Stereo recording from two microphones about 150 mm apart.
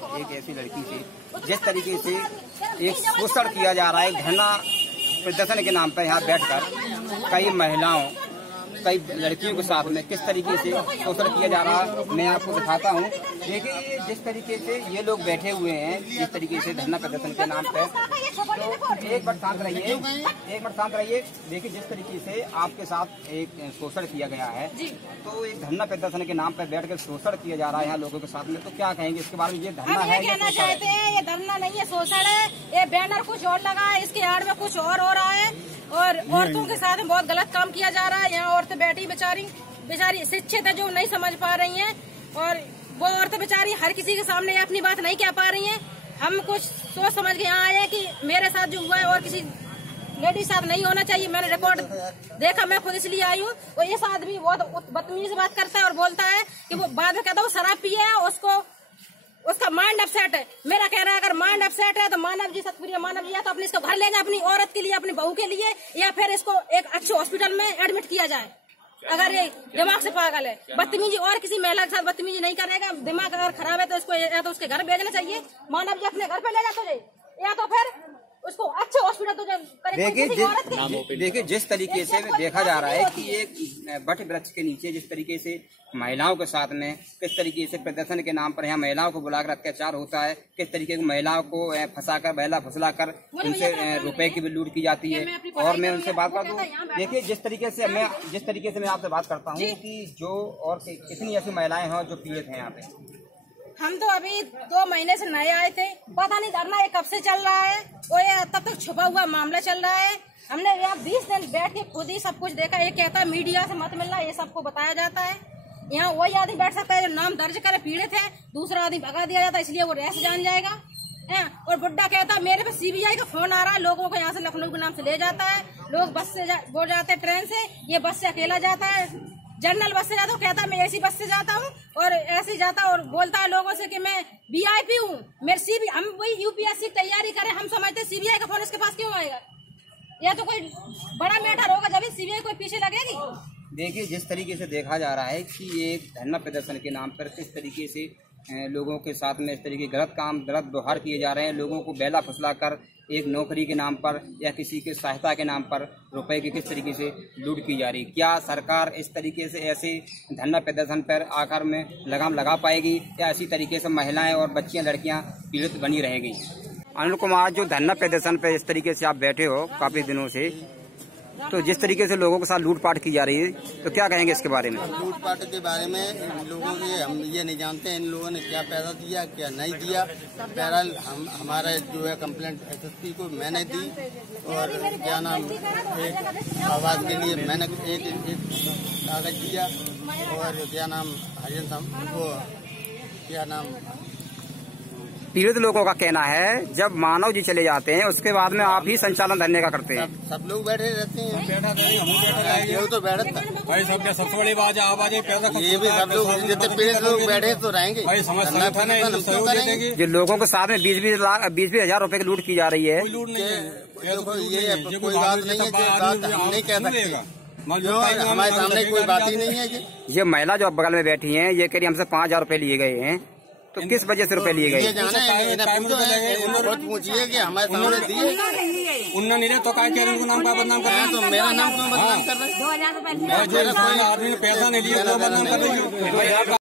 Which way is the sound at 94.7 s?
10° left (ahead or behind).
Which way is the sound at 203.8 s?
50° left (ahead or behind).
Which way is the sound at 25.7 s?
5° right (ahead or behind).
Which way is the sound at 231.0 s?
10° left (ahead or behind).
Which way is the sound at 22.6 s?
Centre (ahead or behind).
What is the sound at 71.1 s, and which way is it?
A woman's voice, 15° left (ahead or behind).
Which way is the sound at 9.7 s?
5° left (ahead or behind).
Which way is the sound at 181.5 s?
Centre (ahead or behind).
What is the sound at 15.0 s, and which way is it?
Speech, centre (ahead or behind).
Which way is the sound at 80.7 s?
35° right (ahead or behind).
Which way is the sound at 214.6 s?
Centre (ahead or behind).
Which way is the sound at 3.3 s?
15° left (ahead or behind).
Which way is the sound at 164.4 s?
Centre (ahead or behind).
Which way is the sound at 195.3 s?
15° left (ahead or behind).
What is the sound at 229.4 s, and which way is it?
Music, 45° left (ahead or behind).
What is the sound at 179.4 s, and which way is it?
A man's voice, centre (ahead or behind).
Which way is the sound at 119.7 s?
25° left (ahead or behind).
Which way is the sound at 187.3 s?
5° left (ahead or behind).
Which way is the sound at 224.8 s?
5° left (ahead or behind).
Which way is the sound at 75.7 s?
Centre (ahead or behind).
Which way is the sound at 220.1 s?
10° left (ahead or behind).